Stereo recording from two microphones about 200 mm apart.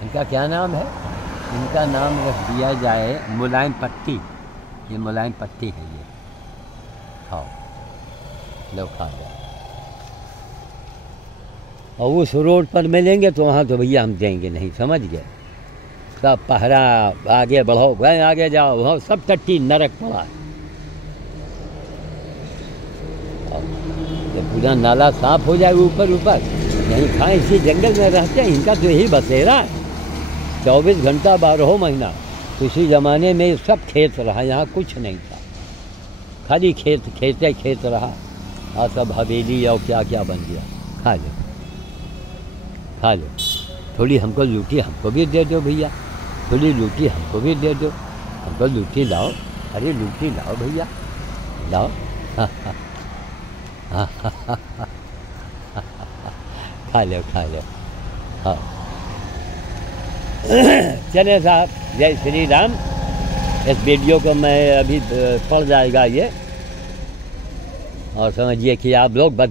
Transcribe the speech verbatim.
इनका क्या नाम है? इनका नाम रख दिया जाए मुलायम पत्ती। ये मुलायम पत्ती है, ये खाओ, लो खा जाओ। और उस रोड पर मिलेंगे तो वहाँ तो भैया हम देंगे नहीं, समझ गए? सब पहरा, आगे बढ़ो, गए आगे जाओ, वहाँ सब टट्टी नरक पड़ा है। ये पूरा नाला साफ हो जाए ऊपर ऊपर, नहीं खाएं, इसी जंगल में रहते हैं, इनका तो यही बसेरा है, चौबीस घंटा बारह महीना। उसी ज़माने में सब खेत रहा, यहाँ कुछ नहीं था, खाली खेत खेते खेत रहा, और सब हवेली और क्या क्या बन गया। खा लो खा लो, थोड़ी हमको लूटी हमको भी दे दो भैया, थोड़ी लूटी हमको भी दे दो, हमको लूटी लाओ, अरे लूटी लाओ भैया, लाओ। खा लो खा लो, हाँ। चले साहब, जय श्री राम। इस वीडियो को मैं अभी पढ़ जाएगा ये, और समझिए कि आप लोग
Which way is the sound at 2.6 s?
20° right (ahead or behind).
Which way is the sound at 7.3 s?
15° right (ahead or behind).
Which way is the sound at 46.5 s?
30° right (ahead or behind).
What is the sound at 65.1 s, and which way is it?
Speech, 50° right (ahead or behind).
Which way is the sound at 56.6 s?
40° right (ahead or behind).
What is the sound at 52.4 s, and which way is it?
Speech, 30° right (ahead or behind).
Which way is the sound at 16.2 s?
50° right (ahead or behind).